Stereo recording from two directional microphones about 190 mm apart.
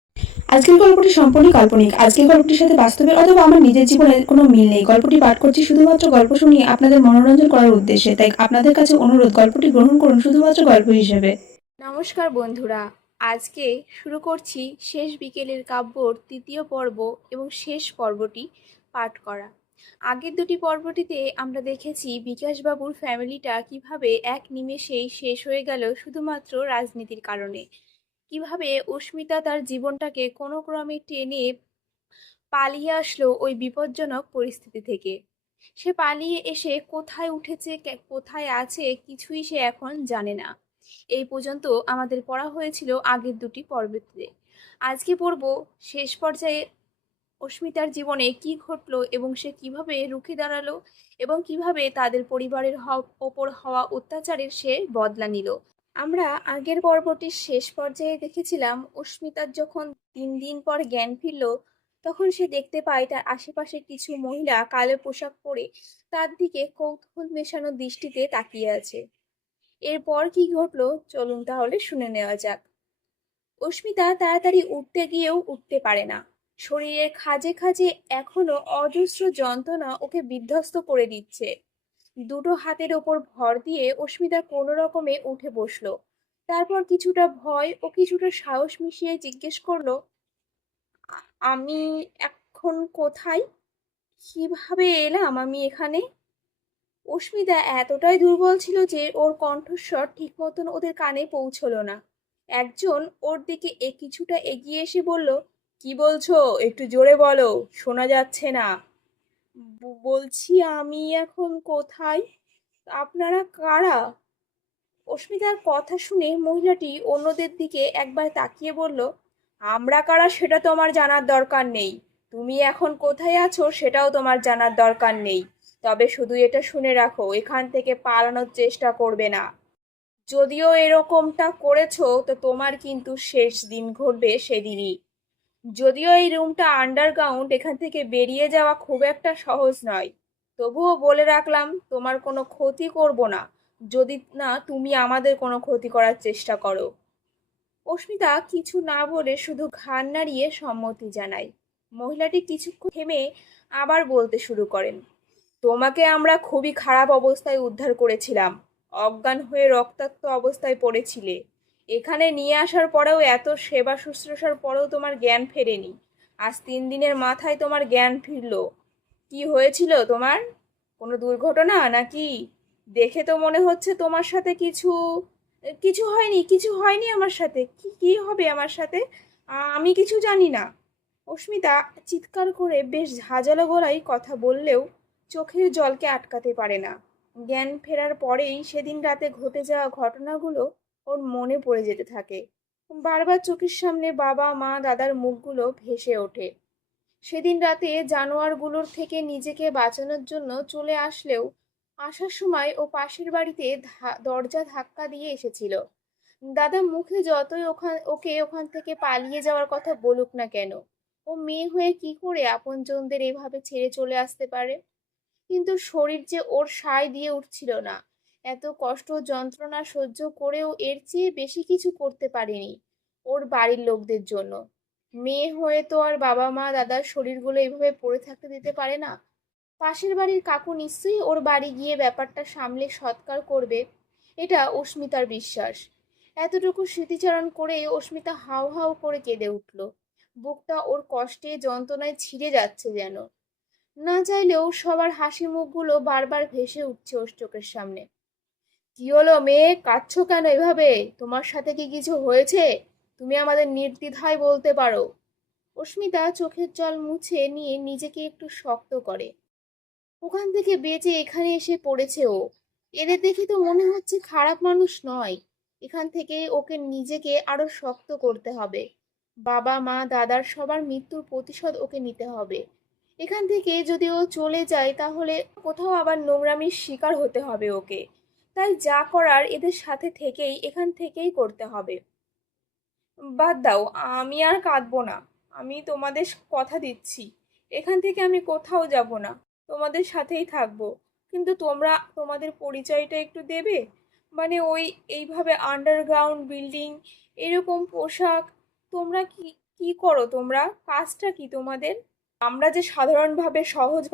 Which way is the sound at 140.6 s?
10° left (ahead or behind).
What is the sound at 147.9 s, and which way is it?
Speech, 15° left (ahead or behind).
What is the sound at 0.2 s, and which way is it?
A woman's voice, 35° left (ahead or behind).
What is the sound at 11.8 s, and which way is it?
A woman's voice, 15° left (ahead or behind).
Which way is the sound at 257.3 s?
15° left (ahead or behind).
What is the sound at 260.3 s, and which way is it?
Speech, 15° left (ahead or behind).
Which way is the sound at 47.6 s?
10° left (ahead or behind).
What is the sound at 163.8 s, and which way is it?
A woman's voice, 15° left (ahead or behind).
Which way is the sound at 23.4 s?
10° left (ahead or behind).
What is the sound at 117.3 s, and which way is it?
A woman's voice, 20° left (ahead or behind).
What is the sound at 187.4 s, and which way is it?
A woman's voice, 15° left (ahead or behind).